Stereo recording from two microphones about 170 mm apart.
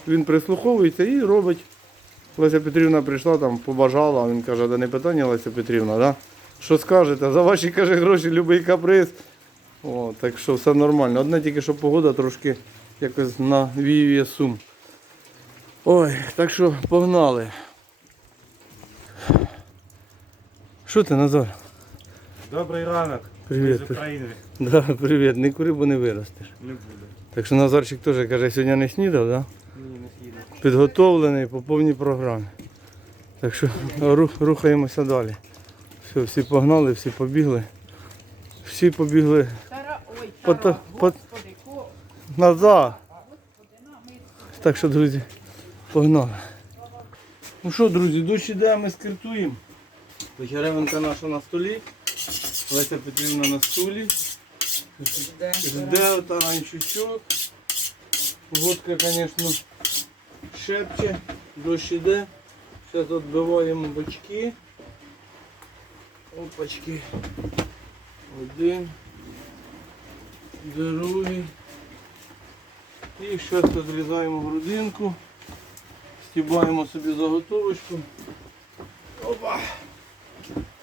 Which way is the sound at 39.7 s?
5° right (ahead or behind).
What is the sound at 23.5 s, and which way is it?
Speech, 10° left (ahead or behind).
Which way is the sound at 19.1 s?
5° left (ahead or behind).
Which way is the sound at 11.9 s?
15° right (ahead or behind).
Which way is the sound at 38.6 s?
Centre (ahead or behind).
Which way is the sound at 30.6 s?
5° right (ahead or behind).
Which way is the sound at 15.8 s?
15° right (ahead or behind).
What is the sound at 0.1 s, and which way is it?
Speech, 10° right (ahead or behind).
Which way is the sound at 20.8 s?
5° left (ahead or behind).